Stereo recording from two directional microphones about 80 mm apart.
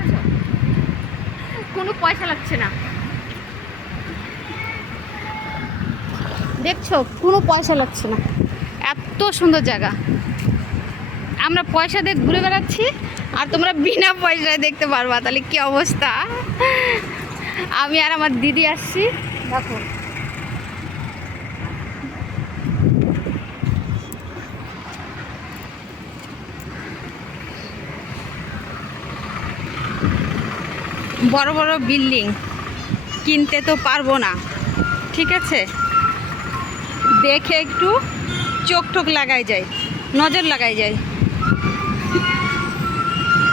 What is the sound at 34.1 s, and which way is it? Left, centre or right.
Speech, centre.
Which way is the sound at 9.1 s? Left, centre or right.
Centre.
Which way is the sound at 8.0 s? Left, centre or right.
Right.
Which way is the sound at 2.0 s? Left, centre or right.
Centre.